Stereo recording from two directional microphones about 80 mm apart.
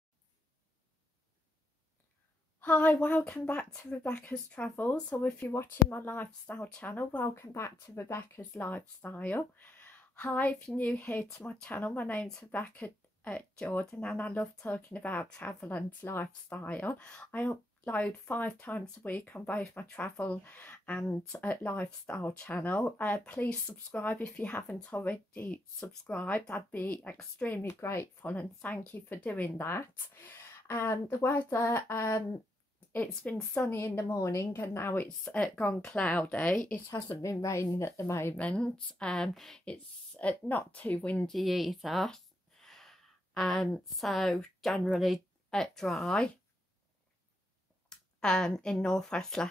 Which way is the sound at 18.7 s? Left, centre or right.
Left.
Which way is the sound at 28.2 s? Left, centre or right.
Left.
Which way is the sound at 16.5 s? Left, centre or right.
Centre.